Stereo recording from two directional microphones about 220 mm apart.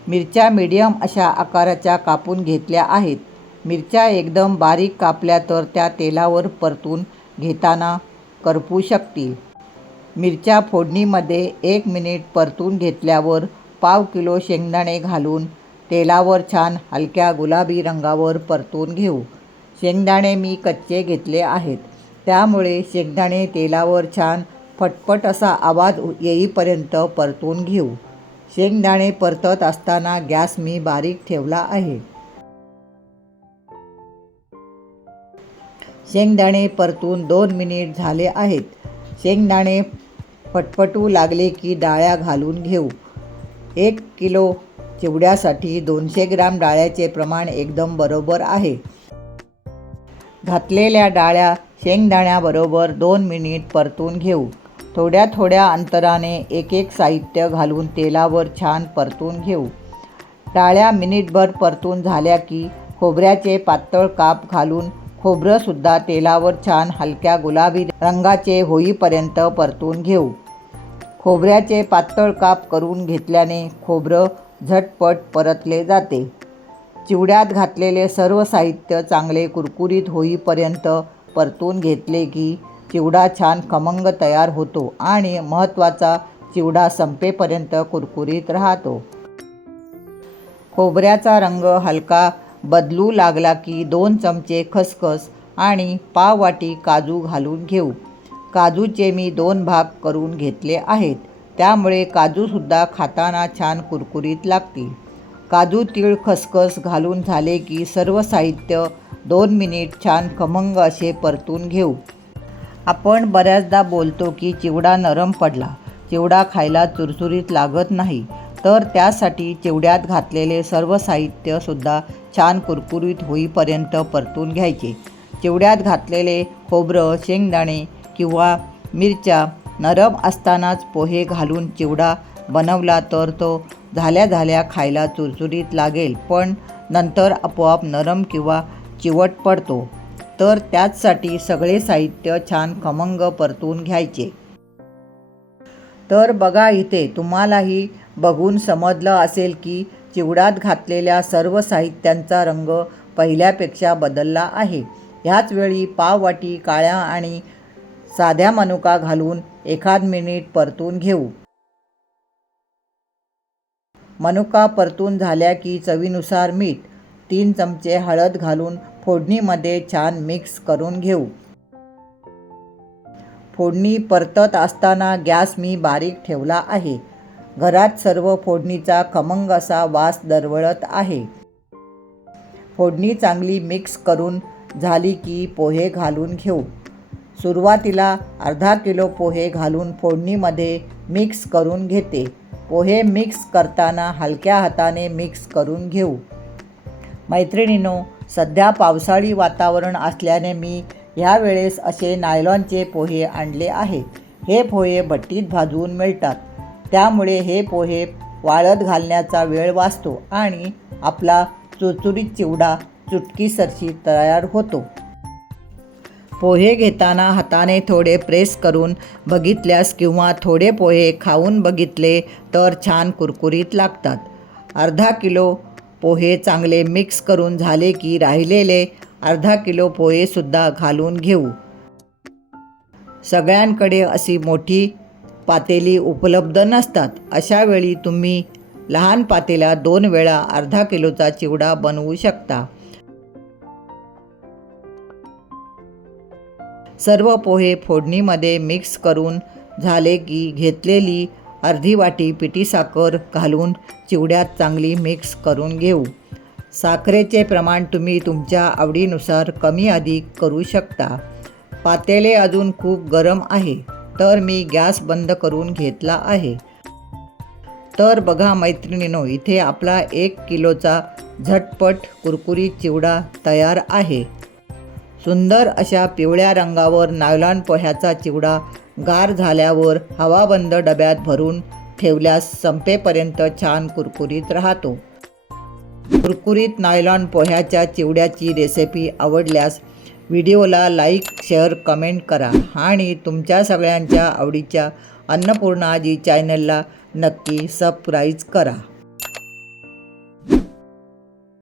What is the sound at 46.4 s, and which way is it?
Speech, 15° right (ahead or behind).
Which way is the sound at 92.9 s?
Centre (ahead or behind).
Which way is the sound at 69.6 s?
5° right (ahead or behind).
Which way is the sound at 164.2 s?
10° right (ahead or behind).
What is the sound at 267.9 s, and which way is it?
Speech, 35° right (ahead or behind).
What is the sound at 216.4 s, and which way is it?
Speech, 30° right (ahead or behind).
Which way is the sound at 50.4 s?
5° right (ahead or behind).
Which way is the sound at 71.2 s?
5° right (ahead or behind).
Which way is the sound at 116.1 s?
5° right (ahead or behind).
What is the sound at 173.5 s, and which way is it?
Speech, 10° right (ahead or behind).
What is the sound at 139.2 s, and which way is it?
Speech, 5° left (ahead or behind).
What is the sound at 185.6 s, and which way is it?
Speech, 10° right (ahead or behind).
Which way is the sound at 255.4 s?
40° right (ahead or behind).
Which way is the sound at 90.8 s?
5° right (ahead or behind).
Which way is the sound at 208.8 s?
10° right (ahead or behind).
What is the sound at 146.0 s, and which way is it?
A man's voice, 10° right (ahead or behind).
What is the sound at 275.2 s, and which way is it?
Speech, 40° right (ahead or behind).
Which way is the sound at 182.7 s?
10° right (ahead or behind).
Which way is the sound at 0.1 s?
5° right (ahead or behind).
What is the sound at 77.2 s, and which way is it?
Speech, 5° right (ahead or behind).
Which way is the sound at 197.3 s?
10° right (ahead or behind).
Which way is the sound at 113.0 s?
15° right (ahead or behind).